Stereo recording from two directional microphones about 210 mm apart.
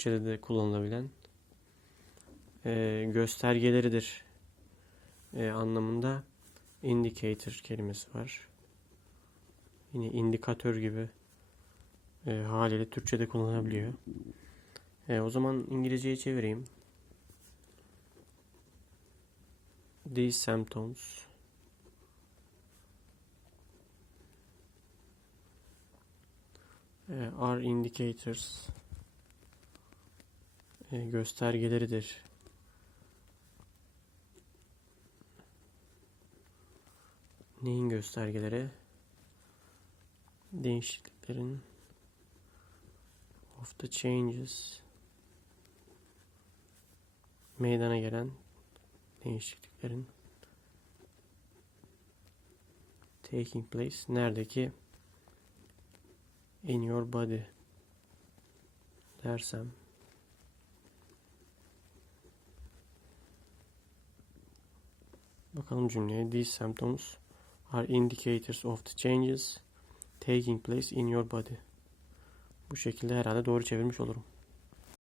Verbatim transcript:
Türkçe'de de kullanılabilen e, göstergeleridir e, anlamında indicator kelimesi var. Yine indikatör gibi e, haliyle Türkçe'de kullanılabiliyor. E, o zaman İngilizce'ye çevireyim. These symptoms uh, are indicators e, göstergeleridir. Neyin göstergeleri? Değişikliklerin of the changes meydana gelen değişikliklerin taking place neredeki in your body dersem bakalım cümleye. These symptoms are indicators of the changes taking place in your body. Bu şekilde herhalde doğru çevirmiş olurum.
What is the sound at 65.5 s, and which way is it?
Speech, 25° right (ahead or behind).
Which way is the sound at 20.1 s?
25° right (ahead or behind).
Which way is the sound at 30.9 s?
25° right (ahead or behind).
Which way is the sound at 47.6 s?
25° right (ahead or behind).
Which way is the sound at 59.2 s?
25° right (ahead or behind).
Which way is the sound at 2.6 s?
25° right (ahead or behind).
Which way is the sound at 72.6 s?
25° right (ahead or behind).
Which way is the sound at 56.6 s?
25° right (ahead or behind).